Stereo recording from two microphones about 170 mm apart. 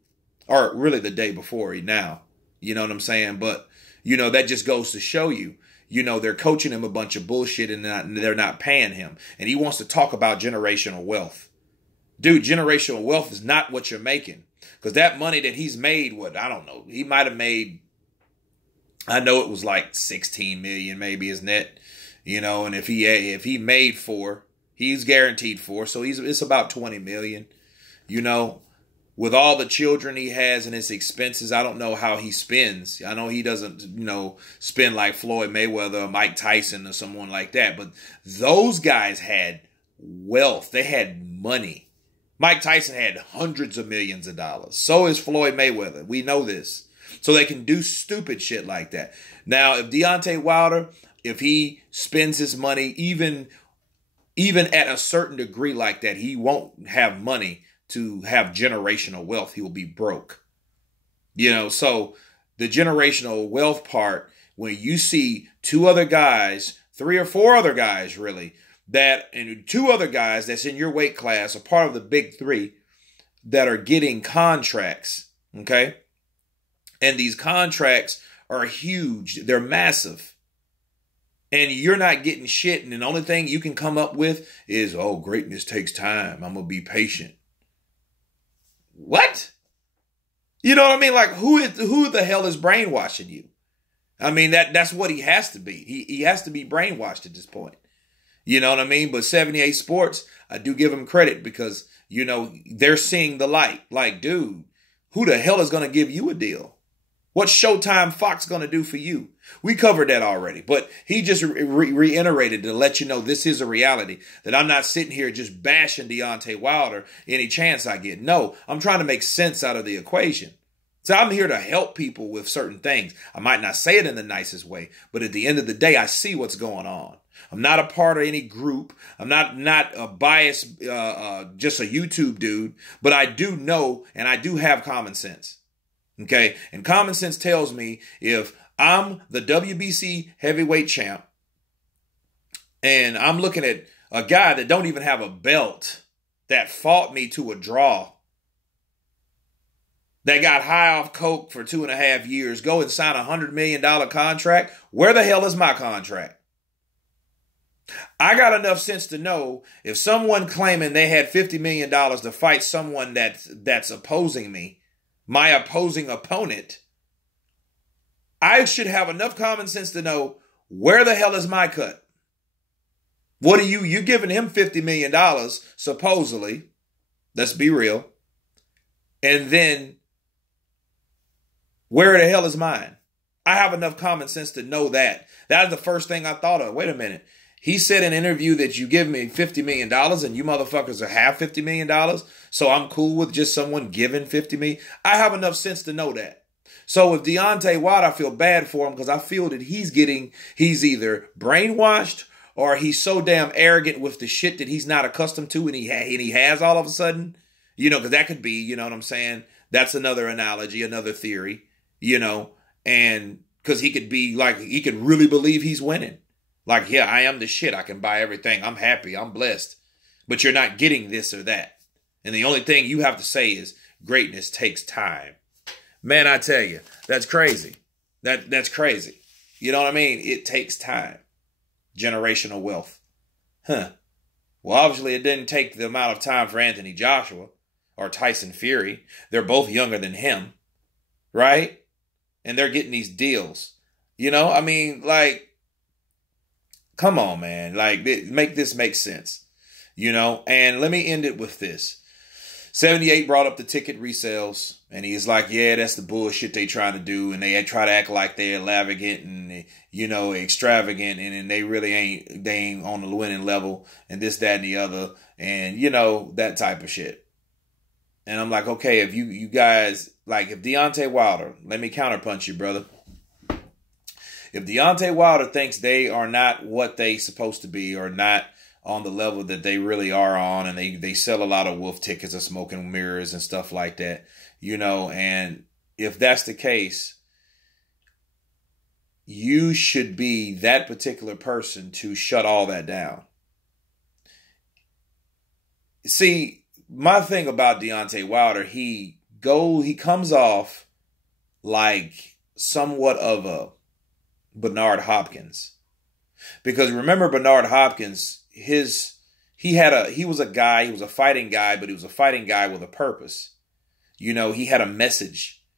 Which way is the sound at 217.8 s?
55° left (ahead or behind).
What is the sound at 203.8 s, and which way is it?
Speech, 60° left (ahead or behind).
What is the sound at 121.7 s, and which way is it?
Speech, 10° right (ahead or behind).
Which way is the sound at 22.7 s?
55° left (ahead or behind).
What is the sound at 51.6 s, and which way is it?
Speech, 60° left (ahead or behind).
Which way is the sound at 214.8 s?
15° right (ahead or behind).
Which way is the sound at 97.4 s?
10° right (ahead or behind).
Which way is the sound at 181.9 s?
10° right (ahead or behind).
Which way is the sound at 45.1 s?
10° right (ahead or behind).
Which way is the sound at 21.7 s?
60° left (ahead or behind).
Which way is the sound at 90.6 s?
15° right (ahead or behind).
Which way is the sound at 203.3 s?
15° right (ahead or behind).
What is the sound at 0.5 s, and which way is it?
A man's voice, 10° right (ahead or behind).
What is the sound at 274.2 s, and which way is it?
Speech, 15° right (ahead or behind).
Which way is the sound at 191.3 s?
15° right (ahead or behind).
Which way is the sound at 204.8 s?
15° right (ahead or behind).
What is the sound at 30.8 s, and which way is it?
Speech, 15° right (ahead or behind).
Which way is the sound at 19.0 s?
15° right (ahead or behind).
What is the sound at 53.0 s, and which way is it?
Speech, 15° right (ahead or behind).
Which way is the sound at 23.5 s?
10° right (ahead or behind).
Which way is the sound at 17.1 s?
55° left (ahead or behind).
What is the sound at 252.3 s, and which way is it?
Speech, 15° right (ahead or behind).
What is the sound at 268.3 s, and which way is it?
Speech, 10° right (ahead or behind).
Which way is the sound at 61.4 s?
10° right (ahead or behind).